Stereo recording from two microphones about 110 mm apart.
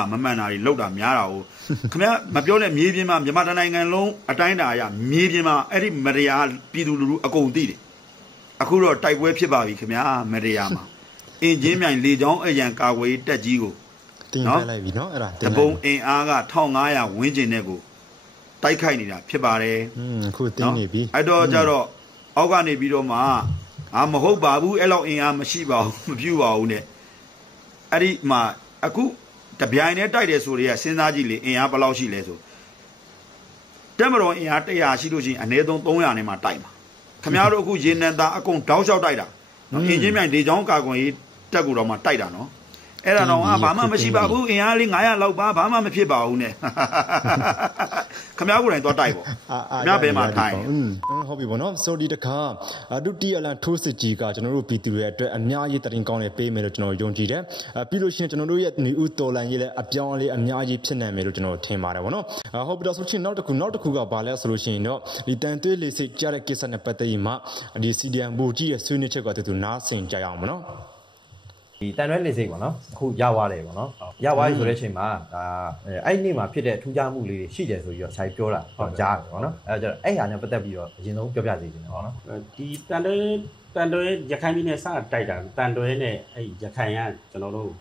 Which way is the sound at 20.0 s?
40° right (ahead or behind).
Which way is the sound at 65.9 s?
45° right (ahead or behind).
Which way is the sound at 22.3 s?
10° right (ahead or behind).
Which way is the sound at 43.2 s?
40° right (ahead or behind).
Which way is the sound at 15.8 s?
5° right (ahead or behind).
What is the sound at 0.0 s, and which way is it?
A man's voice, 5° right (ahead or behind).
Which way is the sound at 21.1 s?
10° right (ahead or behind).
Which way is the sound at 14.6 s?
40° right (ahead or behind).